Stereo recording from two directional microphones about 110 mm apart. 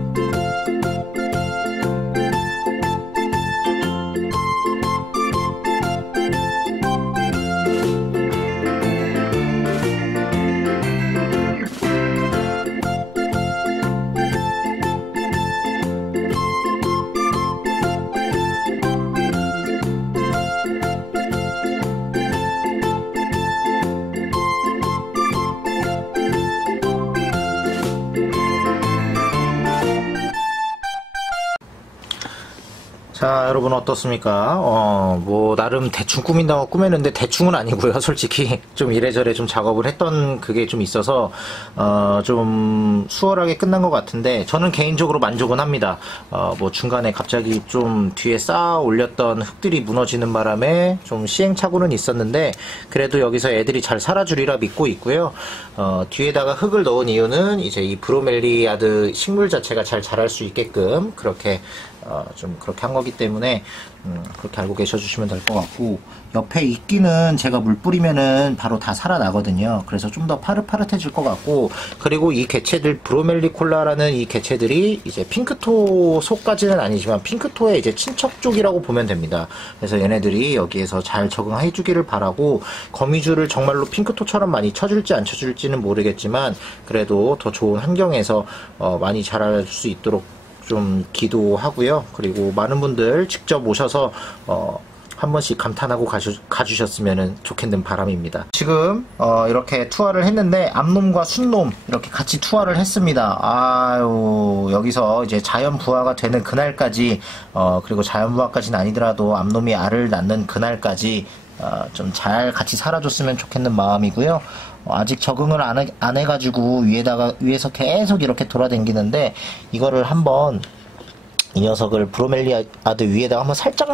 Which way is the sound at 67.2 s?
20° right (ahead or behind).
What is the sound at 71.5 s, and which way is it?
Speech, centre (ahead or behind).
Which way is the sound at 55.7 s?
10° right (ahead or behind).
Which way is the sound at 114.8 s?
20° right (ahead or behind).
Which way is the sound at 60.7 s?
10° right (ahead or behind).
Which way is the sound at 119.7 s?
5° right (ahead or behind).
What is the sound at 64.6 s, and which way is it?
Speech, 15° right (ahead or behind).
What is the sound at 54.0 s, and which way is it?
Speech, 5° right (ahead or behind).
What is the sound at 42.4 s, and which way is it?
Mantra, 10° left (ahead or behind).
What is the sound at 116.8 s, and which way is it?
Speech, 45° right (ahead or behind).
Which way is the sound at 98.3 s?
10° right (ahead or behind).